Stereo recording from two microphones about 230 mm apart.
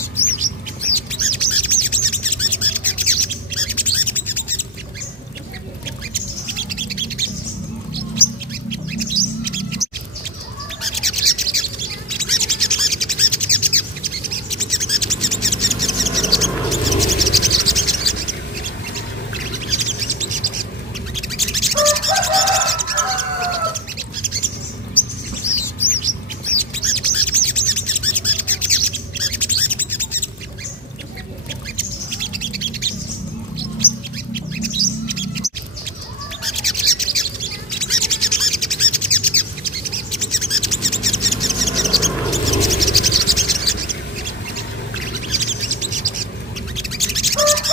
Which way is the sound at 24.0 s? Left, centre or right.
Right.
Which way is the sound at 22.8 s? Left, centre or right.
Right.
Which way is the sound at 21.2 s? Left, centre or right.
Centre.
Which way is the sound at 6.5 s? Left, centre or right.
Right.